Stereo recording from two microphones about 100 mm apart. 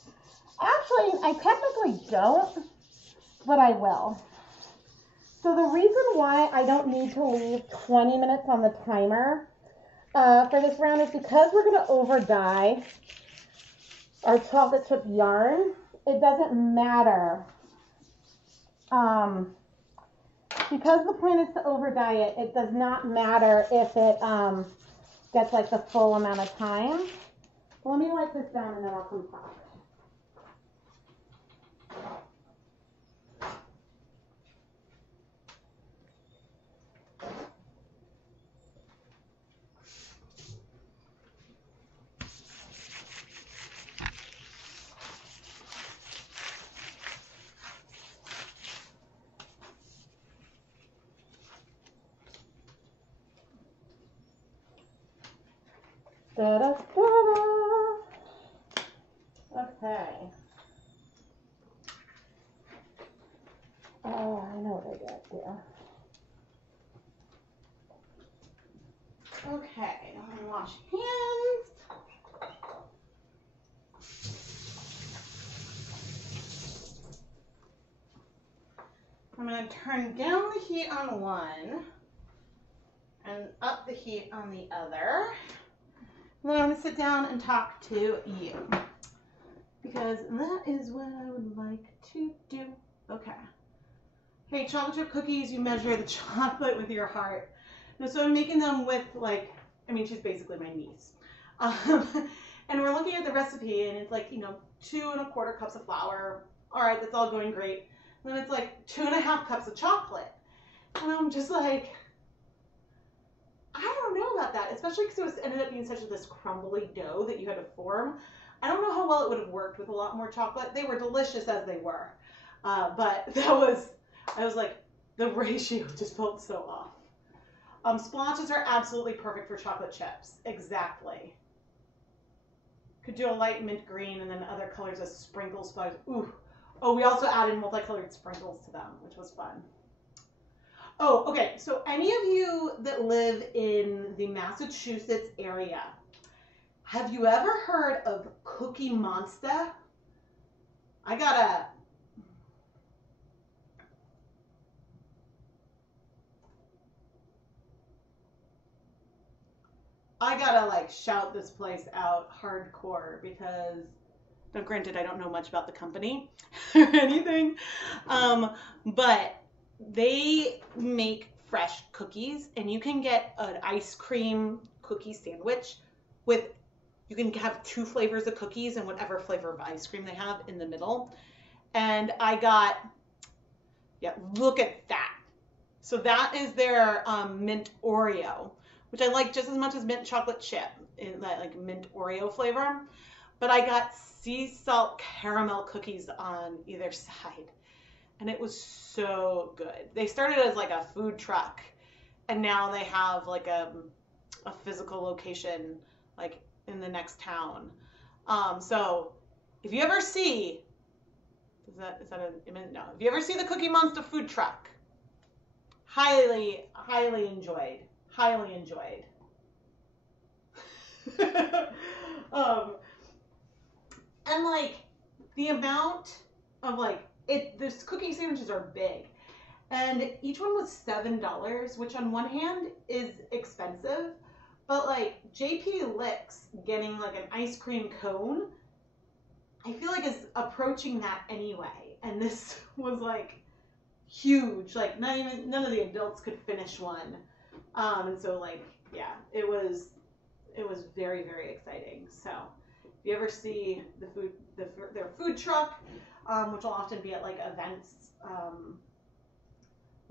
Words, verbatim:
Actually, I technically don't, but I will. So the reason why I don't need to leave twenty minutes on the timer uh, for this round is because we're going to over dye our chocolate chip yarn. It doesn't matter. Um, because the point is to over dye it, it does not matter if it um, gets like the full amount of time. Let me wipe this down and then I'll come back. Da, da, da, da. Okay. Oh, I know what I got here. Okay, I'm gonna wash hands. I'm gonna turn down the heat on one and up the heat on the other. And then I'm going to sit down and talk to you, because that is what I would like to do. Okay. Hey, chocolate chip cookies, you measure the chocolate with your heart. And so I'm making them with, like, I mean, she's basically my niece. Um, and we're looking at the recipe, and it's like, you know, two and a quarter cups of flour. All right, that's all going great. And then it's like two and a half cups of chocolate. And I'm just like, I don't know about that, especially because it was ended up being such a this crumbly dough that you had to form. I don't know how well it would have worked with a lot more chocolate. They were delicious as they were, uh, but that was, I was like, the ratio just felt so off. Um, splotches are absolutely perfect for chocolate chips. Exactly. Could do a light mint green and then other colors as sprinkles. Ooh. Oh, we also added multicolored sprinkles to them, which was fun. Oh, okay, so any of you that live in the Massachusetts area, have you ever heard of Cookie Monster? I got a... I gotta, like, shout this place out hardcore because... Now, granted, I don't know much about the company or anything, um, but... They make fresh cookies, and you can get an ice cream cookie sandwich with, you can have two flavors of cookies and whatever flavor of ice cream they have in the middle. And I got, yeah, look at that. So that is their um, mint Oreo, which I like just as much as mint chocolate chip, in that like mint Oreo flavor. But I got sea salt caramel cookies on either side. And it was so good. They started as like a food truck, and now they have like a, a physical location like in the next town. Um, so if you ever see, is that, is that a, no, if you ever see the Cookie Monster food truck, highly, highly enjoyed, highly enjoyed. um, and like the amount of like, It, this cookie sandwiches are big, and each one was seven dollars, which on one hand is expensive, but like J P Licks getting like an ice cream cone, I feel like is approaching that anyway. And this was like huge, like not even, none of the adults could finish one. Um, and so like, yeah, it was, it was very, very exciting. So if you ever see the food, the, their food truck, Um, which will often be at like events, um,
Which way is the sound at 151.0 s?
35° left (ahead or behind).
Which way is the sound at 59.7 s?
30° right (ahead or behind).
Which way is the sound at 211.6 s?
Centre (ahead or behind).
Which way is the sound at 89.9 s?
30° left (ahead or behind).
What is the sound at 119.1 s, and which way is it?
Speech, 35° left (ahead or behind).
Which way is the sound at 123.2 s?
35° left (ahead or behind).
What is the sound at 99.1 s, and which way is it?
A woman's voice, centre (ahead or behind).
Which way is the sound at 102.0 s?
35° left (ahead or behind).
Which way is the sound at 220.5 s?
35° left (ahead or behind).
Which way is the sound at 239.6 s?
35° left (ahead or behind).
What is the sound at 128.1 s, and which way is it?
Speech, 35° left (ahead or behind).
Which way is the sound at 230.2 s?
35° left (ahead or behind).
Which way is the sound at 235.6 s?
35° left (ahead or behind).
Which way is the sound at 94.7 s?
35° left (ahead or behind).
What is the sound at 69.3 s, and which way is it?
Bathtub, 30° right (ahead or behind).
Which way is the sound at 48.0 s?
Centre (ahead or behind).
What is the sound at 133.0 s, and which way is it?
Speech, 35° left (ahead or behind).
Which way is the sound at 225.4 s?
35° left (ahead or behind).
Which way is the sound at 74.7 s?
Centre (ahead or behind).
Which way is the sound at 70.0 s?
30° right (ahead or behind).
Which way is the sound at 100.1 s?
30° left (ahead or behind).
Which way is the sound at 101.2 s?
35° left (ahead or behind).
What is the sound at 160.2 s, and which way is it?
Speech, 35° left (ahead or behind).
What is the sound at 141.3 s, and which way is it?
Speech, 35° left (ahead or behind).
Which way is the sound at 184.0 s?
Centre (ahead or behind).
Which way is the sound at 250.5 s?
35° left (ahead or behind).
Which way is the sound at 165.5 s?
Centre (ahead or behind).